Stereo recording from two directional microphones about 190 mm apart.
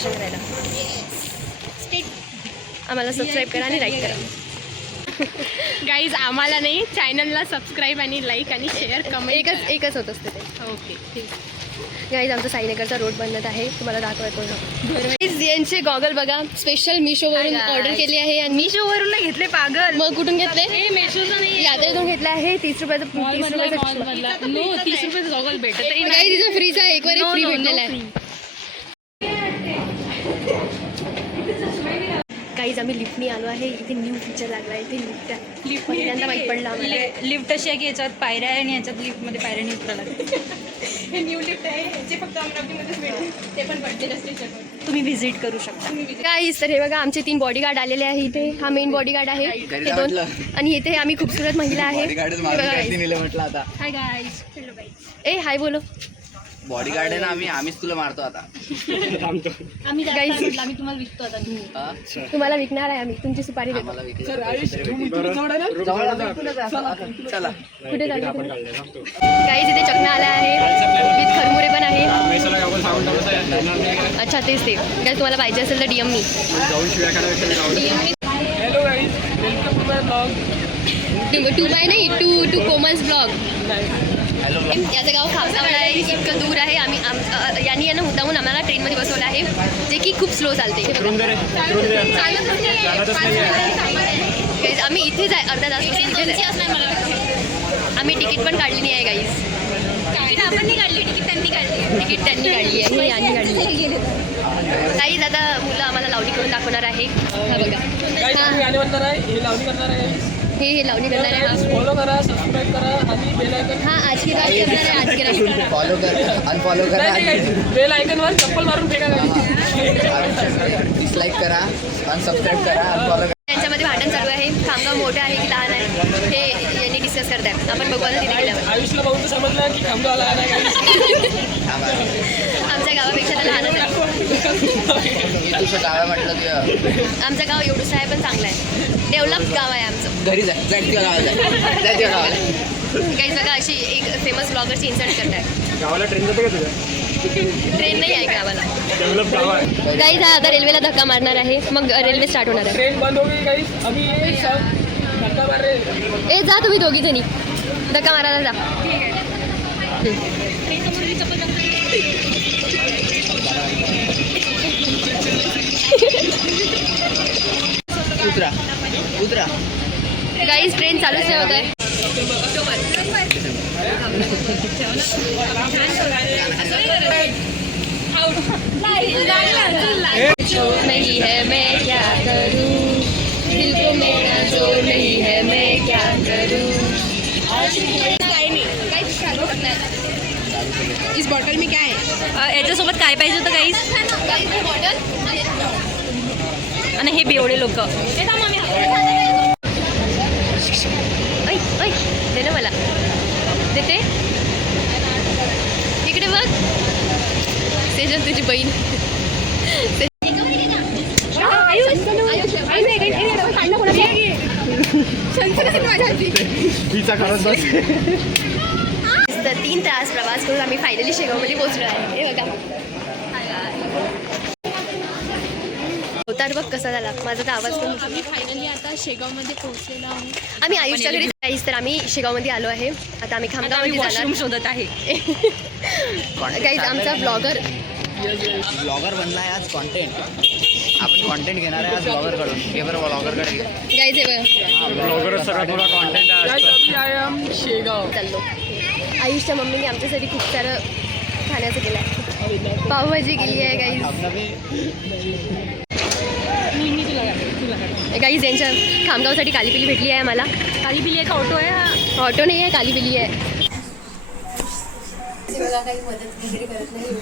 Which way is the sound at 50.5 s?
5° right (ahead or behind).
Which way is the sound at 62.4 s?
15° right (ahead or behind).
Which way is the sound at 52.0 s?
55° right (ahead or behind).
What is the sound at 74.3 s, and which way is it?
A woman's voice, 10° left (ahead or behind).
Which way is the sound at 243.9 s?
55° right (ahead or behind).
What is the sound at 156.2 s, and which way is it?
A woman's voice, 20° right (ahead or behind).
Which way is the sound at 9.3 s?
20° right (ahead or behind).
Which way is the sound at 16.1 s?
30° right (ahead or behind).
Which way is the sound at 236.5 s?
15° right (ahead or behind).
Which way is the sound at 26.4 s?
55° right (ahead or behind).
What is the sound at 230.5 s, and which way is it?
A woman's voice, 15° right (ahead or behind).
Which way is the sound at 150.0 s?
15° left (ahead or behind).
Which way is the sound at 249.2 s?
10° right (ahead or behind).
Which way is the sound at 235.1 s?
5° right (ahead or behind).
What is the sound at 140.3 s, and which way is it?
Speech, 30° left (ahead or behind).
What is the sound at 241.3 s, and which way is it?
Speech, 15° left (ahead or behind).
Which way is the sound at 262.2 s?
10° right (ahead or behind).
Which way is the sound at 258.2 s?
10° right (ahead or behind).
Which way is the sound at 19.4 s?
5° right (ahead or behind).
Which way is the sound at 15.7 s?
10° right (ahead or behind).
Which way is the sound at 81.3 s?
55° right (ahead or behind).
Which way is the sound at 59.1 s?
45° right (ahead or behind).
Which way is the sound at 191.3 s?
45° right (ahead or behind).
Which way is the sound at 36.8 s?
5° left (ahead or behind).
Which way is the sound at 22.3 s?
15° right (ahead or behind).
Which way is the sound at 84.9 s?
40° right (ahead or behind).